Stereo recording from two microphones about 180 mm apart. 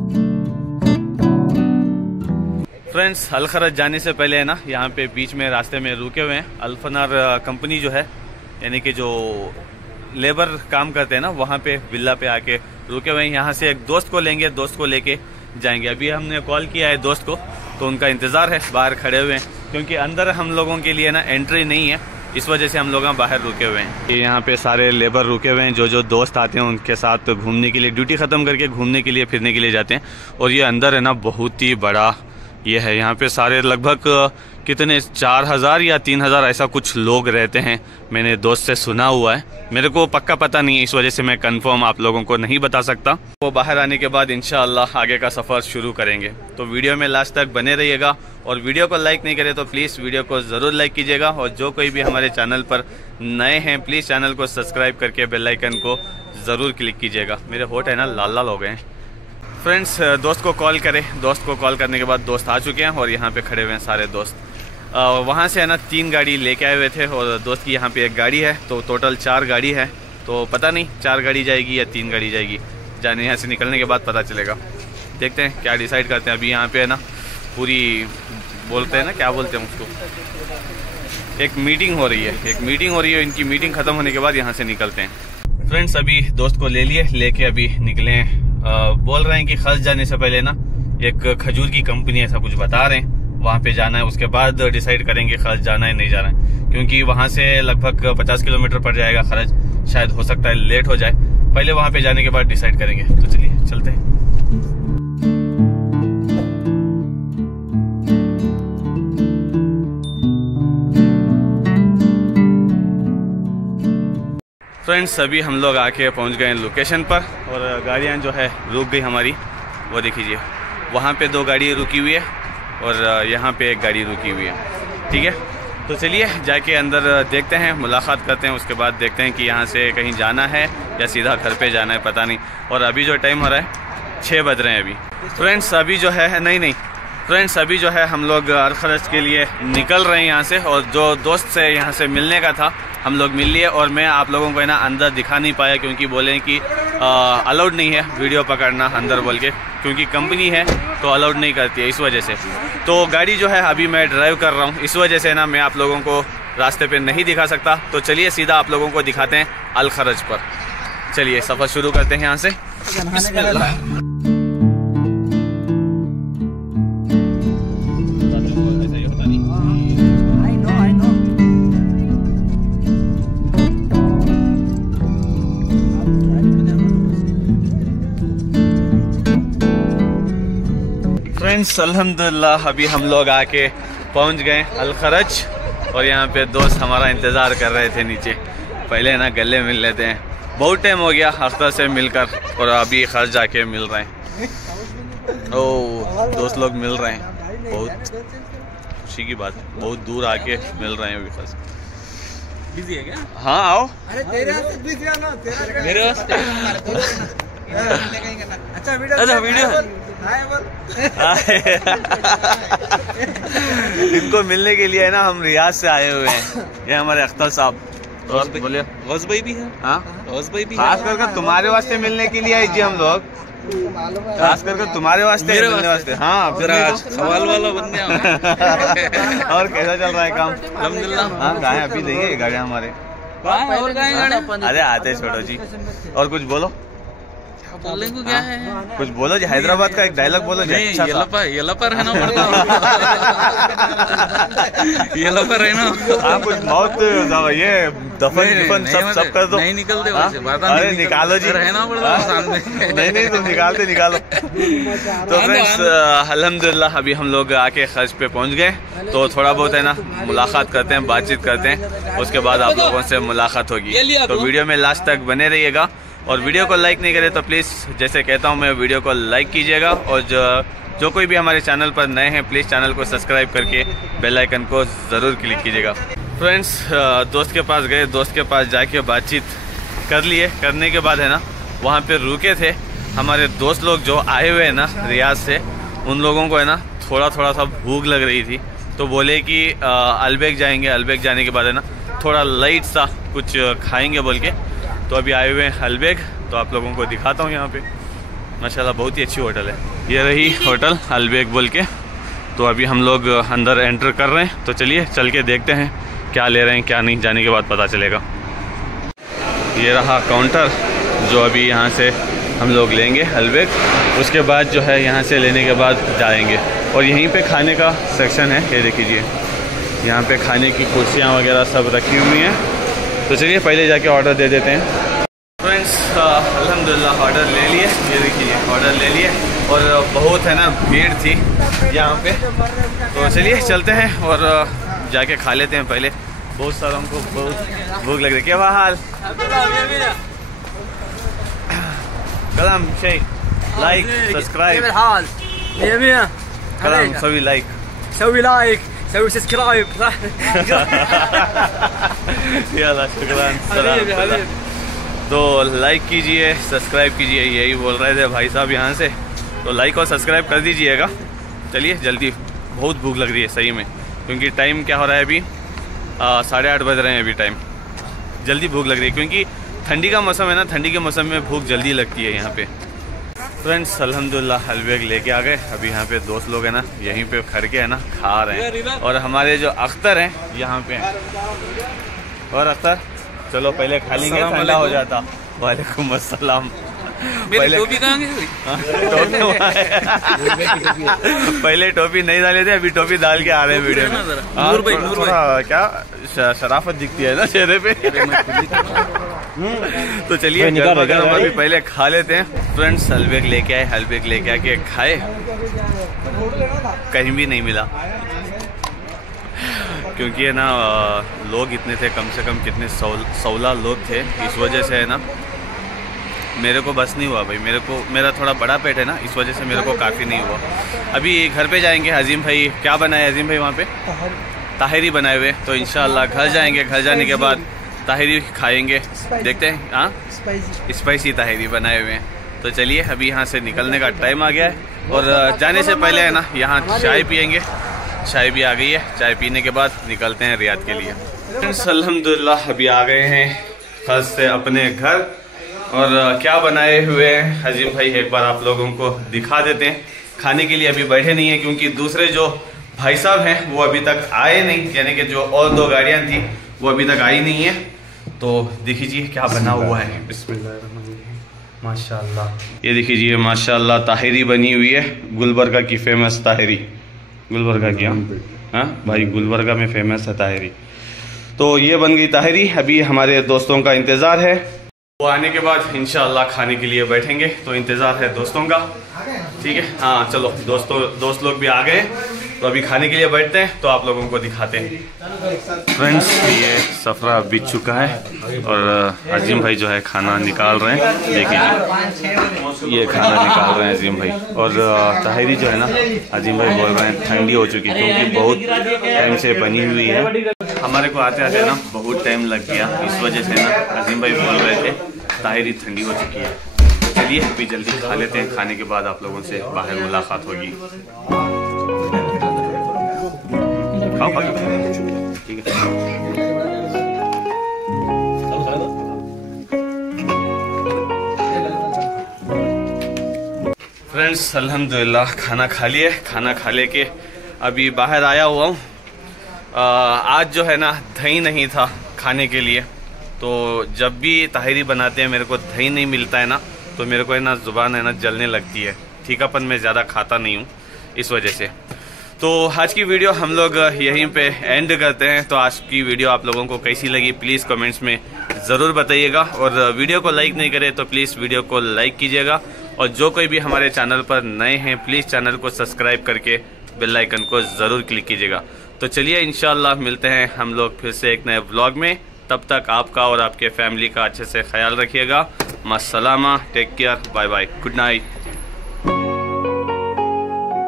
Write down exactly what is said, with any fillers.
Friends, अल खरज जाने से पहले है ना, यहाँ पे बीच में रास्ते में रुके हुए हैं। अल्फनार कंपनी जो है, यानी कि जो लेबर काम करते हैं ना, वहाँ पे विला पे आके रुके हुए हैं। यहाँ से एक दोस्त को लेंगे, दोस्त को लेके जाएंगे। अभी हमने कॉल किया है दोस्त को, तो उनका इंतज़ार है, बाहर खड़े हुए हैं, क्योंकि अंदर हम लोगों के लिए ना एंट्री नहीं है, इस वजह से हम लोग बाहर रुके हुए हैं। यहाँ पे सारे लेबर रुके हुए हैं, जो जो दोस्त आते हैं उनके साथ घूमने के लिए, ड्यूटी ख़त्म करके घूमने के लिए, फिरने के लिए जाते हैं। और ये अंदर है ना बहुत ही बड़ा ये है। यहाँ पे सारे लगभग कितने चार हज़ार या तीन हज़ार ऐसा कुछ लोग रहते हैं, मैंने दोस्त से सुना हुआ है। मेरे को पक्का पता नहीं है, इस वजह से मैं कंफर्म आप लोगों को नहीं बता सकता। वो बाहर आने के बाद इंशाअल्लाह आगे का सफ़र शुरू करेंगे। तो वीडियो में लास्ट तक बने रहिएगा, और वीडियो को लाइक नहीं करें तो प्लीज़ वीडियो को ज़रूर लाइक कीजिएगा। और जो कोई भी हमारे चैनल पर नए हैं, प्लीज़ चैनल को सब्सक्राइब करके बेल आइकन को ज़रूर क्लिक कीजिएगा। मेरे होठ है ना लाल लाल हो गए हैं। फ्रेंड्स, दोस्त को कॉल करें, दोस्त को कॉल करने के बाद दोस्त आ चुके हैं और यहाँ पे खड़े हुए हैं सारे दोस्त। वहाँ से है ना तीन गाड़ी लेके आए हुए थे, और दोस्त की यहाँ पे एक गाड़ी है, तो टोटल चार गाड़ी है। तो पता नहीं चार गाड़ी जाएगी या तीन गाड़ी जाएगी, जाने यहाँ से निकलने के बाद पता चलेगा। देखते हैं क्या डिसाइड करते हैं। अभी यहाँ पे है ना पूरी बोलते हैं ना, क्या बोलते हैं उसको, एक मीटिंग हो रही है, एक मीटिंग हो रही है। इनकी मीटिंग ख़त्म होने के बाद यहाँ से निकलते हैं। फ्रेंड्स, अभी दोस्त को ले लिए, लेके अभी निकले हैं। आ, बोल रहे हैं कि खर्च जाने से पहले ना एक खजूर की कंपनी ऐसा कुछ बता रहे हैं, वहाँ पे जाना है। उसके बाद डिसाइड करेंगे खर्च जाना है नहीं जाना है, क्योंकि वहाँ से लगभग पचास किलोमीटर पड़ जाएगा खर्च, शायद हो सकता है लेट हो जाए। पहले वहाँ पे जाने के बाद डिसाइड करेंगे। तो चलिए चलते हैं। फ्रेंड्स, अभी हम लोग आके पहुंच गए लोकेशन पर, और गाड़ियां जो है रुक गई हमारी। वो देखिए, वहाँ पे दो गाड़ी रुकी हुई है और यहाँ पे एक गाड़ी रुकी हुई है। ठीक है, तो चलिए जाके अंदर देखते हैं, मुलाकात करते हैं। उसके बाद देखते हैं कि यहाँ से कहीं जाना है या सीधा घर पे जाना है, पता नहीं। और अभी जो टाइम हो रहा है छः बज रहे हैं अभी। फ्रेंड्स, अभी जो है नहीं नहीं फ्रेंड्स अभी जो है हम लोग अल खरज के लिए निकल रहे हैं यहाँ से। और जो दोस्त से यहाँ से मिलने का था, हम लोग मिल लिए। और मैं आप लोगों को है ना अंदर दिखा नहीं पाया, क्योंकि बोले कि अलाउड नहीं है वीडियो पकड़ना अंदर बोल के, क्योंकि कंपनी है तो अलाउड नहीं करती है, इस वजह से। तो गाड़ी जो है अभी मैं ड्राइव कर रहा हूँ, इस वजह से ना मैं आप लोगों को रास्ते पे नहीं दिखा सकता। तो चलिए सीधा आप लोगों को दिखाते हैं अल खरज पर। चलिए सफर शुरू करते हैं यहाँ से। फ्रेंड्स अल्हम्दुलिल्लाह अभी हम लोग आके पहुंच गए अल खरज और यहाँ पे दोस्त हमारा इंतज़ार कर रहे थे नीचे। पहले ना गले मिल लेते हैं, बहुत टाइम हो गया अख्तर से मिलकर और अभी खर्च जाके मिल रहे हैं। ओ दोस्त लोग मिल रहे हैं, बहुत खुशी की बात है, बहुत दूर आके मिल रहे हैं अभी खर्च। बिजी है क्या? हाँ आओ। अरे तेरे से बिजी है ना, मेरे अच्छा वीडियो अच्छा वीडियो इनको मिलने के लिए है ना हम रियाज से आए हुए हैं। ये हमारे अख्तर साहब और बोले गौस भाई भी है। हाँ गौस भाई भी खास करके तुम्हारे वास्ते मिलने के लिए आए जी हम लोग, खास करके तुम्हारे वास्ते मिलने वास्ते। हाँ सवाल वाला बनने और कैसा चल रहा है काम? अल्हम्दुलिल्लाह। हाँ गाय अभी देंगे गाड़ियाँ हमारे। अरे आते छोड़ो जी, और कुछ बोलो। बोलने को क्या है? कुछ बोलो जी, हैदराबाद का एक डायलॉग बोलो जी। अच्छा ये लपा ये लपा रहना पड़ता ये लपा रहना। हाँ कुछ बहुत ये दफन दफन सब सब कर दो। नहीं निकलते वैसे बात। अरे निकालो जी, रहना पड़ता सामने। नहीं नहीं तुम निकालते निकालो। तो फ्रेंड्स अल्हम्दुलिल्लाह अभी हम लोग आके खर्च पे पहुंच गए, तो थोड़ा बहुत है ना मुलाकात करते हैं, बातचीत करते हैं, उसके बाद आप लोगों से मुलाकात होगी। तो वीडियो में लास्ट तक बने रहिएगा और वीडियो को लाइक नहीं करे तो प्लीज़ जैसे कहता हूँ मैं वीडियो को लाइक कीजिएगा और जो जो कोई भी हमारे चैनल पर नए हैं प्लीज़ चैनल को सब्सक्राइब करके बेल आइकन को ज़रूर क्लिक कीजिएगा। फ्रेंड्स दोस्त के पास गए, दोस्त के पास जाके बातचीत कर लिए, करने के बाद है ना वहाँ पे रुके थे हमारे दोस्त लोग जो आए हुए हैं ना रियाज से, उन लोगों को है ना थोड़ा थोड़ा सा भूख लग रही थी, तो बोले कि अलबेग जाएंगे, अलबेग जाने के बाद है ना थोड़ा लाइट सा कुछ खाएँगे बोल के। तो अभी आए हुए हैं अलबेग, तो आप लोगों को दिखाता हूँ। यहाँ पे माशाल्लाह बहुत ही अच्छी होटल है, ये रही होटल अलबेग बोल के। तो अभी हम लोग अंदर एंटर कर रहे हैं, तो चलिए चल के देखते हैं क्या ले रहे हैं क्या नहीं, जाने के बाद पता चलेगा। ये रहा काउंटर जो अभी यहाँ से हम लोग लेंगे हलवे, उसके बाद जो है यहाँ से लेने के बाद जाएंगे। और यहीं पे खाने का सेक्शन है, ये देख लीजिए, यहाँ पे खाने की कुर्सियाँ वगैरह सब रखी हुई हैं। तो चलिए पहले जाके ऑर्डर दे देते हैं। फ्रेंड्स अल्हम्दुलिल्लाह ऑर्डर ले लिए, ये देखिए ऑर्डर ले लिए, और बहुत है ना भीड़ थी यहाँ पे, तो चलिए चलते हैं और जाके खा लेते हैं पहले। बहुत सारा हमको बहुत भूख लग रही है। क्या हाल कलम शे लाइक सब्सक्राइब कलम सभी लाइक सभी लाइक सभी सब्सक्राइब याला शुक्रान। तो लाइक कीजिए सब्सक्राइब कीजिए, यही बोल रहे थे भाई साहब यहाँ से, तो लाइक और सब्सक्राइब कर दीजिएगा। चलिए जल्दी, बहुत भूख लग रही है सही में, क्योंकि टाइम क्या हो रहा है अभी साढ़े आठ बज रहे हैं अभी टाइम। जल्दी भूख लग रही है क्योंकि ठंडी का मौसम है ना, ठंडी के मौसम में भूख जल्दी लगती है यहाँ पे। फ्रेंड्स अल्हम्दुलिल्लाह हलवे लेके आ गए। अभी यहाँ पे दोस्त लोग हैं ना यहीं पे खड़ के है ना खा रहे हैं, और हमारे जो अख्तर हैं यहाँ पे हैं। और अख्तर चलो पहले खा लेंगे, ठंडा हो जाता। वालेकुम अस्सलाम। पहले टोपी कहां पहले टोपी नहीं डाले थे, अभी टोपी डाल के आ रहे हैं वीडियो में। नूर भाई, नूर भाई क्या शराफत दिखती है ना चेहरे पे। तो चलिए गरम गरम अभी पहले खा लेते हैं। फ्रेंड्स हलवे लेके आए, हलवे लेके आके खाए, कहीं भी नहीं मिला, क्योंकि है ना लोग इतने थे, कम से कम कितने सोलह लोग थे, इस वजह से है ना मेरे को बस नहीं हुआ भाई। मेरे को मेरा थोड़ा बड़ा पेट है ना, इस वजह से मेरे को काफ़ी नहीं हुआ। अभी घर पे जाएंगे। अजीम भाई क्या बनाए, अजीम भाई वहाँ पे ताहिरी बनाए हुए, तो इंशाल्लाह घर जाएंगे, घर जाने के बाद ताहिरी खाएंगे, देखते हैं। हाँ स्पाइसी ताहिरी बनाए हुए हैं। तो चलिए अभी यहाँ से निकलने का टाइम आ गया है, और जाने से पहले है ना यहाँ चाय पियेंगे। चाय भी आ गई है, चाय पीने के बाद निकलते हैं रियाद के लिए। अल्हम्दुलिल्लाह अभी आ गए हैं घर से अपने घर, और क्या बनाए हुए हैं अजीम भाई एक बार आप लोगों को दिखा देते हैं। खाने के लिए अभी बैठे नहीं है, क्योंकि दूसरे जो भाई साहब हैं वो अभी तक आए नहीं, यानी कि जो और दो गाड़ियाँ थी वो अभी तक आई नहीं है। तो देखिए क्या बना हुआ है, बिस्मिल्लाह माशाल्लाह। ये देखिए माशाल्लाह ताहिरी बनी हुई है, गुलबर्गा की फेमस ताहिरी। गुलबर्गा की हाँ भाई, गुलबर्गा में फेमस है ताहिरी। तो ये बन गई ताहिरी। अभी हमारे दोस्तों का इंतज़ार है, वो आने के बाद इंशाल्लाह खाने के लिए बैठेंगे। तो इंतज़ार है दोस्तों का, ठीक है। हाँ चलो दोस्तों दोस्त लोग भी आ गए, तो अभी खाने के लिए बैठते हैं, तो आप लोगों को दिखाते हैं। फ्रेंड्स ये सफरा बीत चुका है, और अजीम भाई जो है खाना निकाल रहे हैं। देखिए ये खाना निकाल रहे हैं अजीम भाई, और ताहिरी जो है ना अजीम भाई बोल रहे हैं ठंडी हो चुकी, क्योंकि बहुत टाइम से बनी हुई है। हमारे को आते आते ना बहुत टाइम लग गया, इस वजह से ना अजीम भाई बोल रहे थे ताहिरी ठंडी हो चुकी है। चलिए अभी जल्दी खा लेते हैं, खाने के बाद आप लोगों से बाहर मुलाकात होगी। खाओ खाओ ठीक है। फ्रेंड्स अल्हम्दुलिल्लाह खाना खा लिए, खाना खा ले के अभी बाहर आया हुआ हूँ। आज जो है ना दही नहीं था खाने के लिए, तो जब भी ताहिरी बनाते हैं मेरे को दही नहीं मिलता है ना, तो मेरे को है ना ज़ुबान है ना जलने लगती है। ठीकापन में ज़्यादा खाता नहीं हूँ इस वजह से। तो आज की वीडियो हम लोग यहीं पे एंड करते हैं। तो आज की वीडियो आप लोगों को कैसी लगी प्लीज़ कमेंट्स में ज़रूर बताइएगा, और वीडियो को लाइक नहीं करे तो प्लीज़ वीडियो को लाइक कीजिएगा, और जो कोई भी हमारे चैनल पर नए हैं प्लीज़ चैनल को सब्सक्राइब करके बेल आइकन को ज़रूर क्लिक कीजिएगा। तो चलिए इंशाल्लाह मिलते हैं हम लोग फिर से एक नए व्लॉग में। तब तक आपका और आपके फैमिली का अच्छे से ख्याल रखिएगा। मस्सलामा, take care, bye bye, good night.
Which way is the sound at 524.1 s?
Centre (ahead or behind).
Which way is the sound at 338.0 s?
15° right (ahead or behind).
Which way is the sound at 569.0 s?
Centre (ahead or behind).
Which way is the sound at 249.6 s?
15° right (ahead or behind).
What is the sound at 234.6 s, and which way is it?
A man's voice, 15° left (ahead or behind).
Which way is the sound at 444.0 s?
Centre (ahead or behind).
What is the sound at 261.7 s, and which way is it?
Speech, 5° left (ahead or behind).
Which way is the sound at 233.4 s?
10° right (ahead or behind).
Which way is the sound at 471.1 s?
15° left (ahead or behind).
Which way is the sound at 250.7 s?
10° left (ahead or behind).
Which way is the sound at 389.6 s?
10° right (ahead or behind).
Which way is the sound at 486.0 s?
10° left (ahead or behind).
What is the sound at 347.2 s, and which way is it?
Speech, 15° right (ahead or behind).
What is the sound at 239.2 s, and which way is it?
Speech, 10° left (ahead or behind).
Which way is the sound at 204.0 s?
75° right (ahead or behind).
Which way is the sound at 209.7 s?
75° right (ahead or behind).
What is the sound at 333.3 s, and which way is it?
Speech, 5° right (ahead or behind).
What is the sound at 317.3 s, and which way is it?
Speech, 20° left (ahead or behind).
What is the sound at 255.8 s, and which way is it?
A man's voice, 5° left (ahead or behind).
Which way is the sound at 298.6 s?
5° right (ahead or behind).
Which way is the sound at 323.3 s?
Centre (ahead or behind).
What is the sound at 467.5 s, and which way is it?
A man's voice, centre (ahead or behind).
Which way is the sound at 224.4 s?
10° left (ahead or behind).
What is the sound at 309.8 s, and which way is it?
Speech, centre (ahead or behind).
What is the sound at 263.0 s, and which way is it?
Speech, centre (ahead or behind).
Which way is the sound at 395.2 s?
10° right (ahead or behind).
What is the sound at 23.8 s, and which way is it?
Speech, 15° right (ahead or behind).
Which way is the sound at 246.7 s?
10° left (ahead or behind).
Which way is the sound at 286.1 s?
Centre (ahead or behind).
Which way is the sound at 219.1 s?
5° right (ahead or behind).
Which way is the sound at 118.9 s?
5° right (ahead or behind).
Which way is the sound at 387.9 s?
5° left (ahead or behind).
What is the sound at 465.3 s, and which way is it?
A man's voice, 20° left (ahead or behind).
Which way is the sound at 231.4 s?
10° left (ahead or behind).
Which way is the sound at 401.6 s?
10° right (ahead or behind).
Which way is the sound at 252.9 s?
10° left (ahead or behind).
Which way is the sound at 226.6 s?
5° right (ahead or behind).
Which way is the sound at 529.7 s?
5° right (ahead or behind).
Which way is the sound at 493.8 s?
15° right (ahead or behind).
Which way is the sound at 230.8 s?
5° right (ahead or behind).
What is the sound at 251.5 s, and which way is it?
A man's voice, 15° right (ahead or behind).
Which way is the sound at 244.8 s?
5° right (ahead or behind).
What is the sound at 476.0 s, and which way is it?
A man's voice, centre (ahead or behind).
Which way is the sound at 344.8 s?
15° left (ahead or behind).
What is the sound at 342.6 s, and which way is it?
Speech, 15° right (ahead or behind).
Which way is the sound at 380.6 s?
5° right (ahead or behind).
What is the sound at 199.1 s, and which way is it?
Speech, 5° left (ahead or behind).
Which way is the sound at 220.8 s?
10° left (ahead or behind).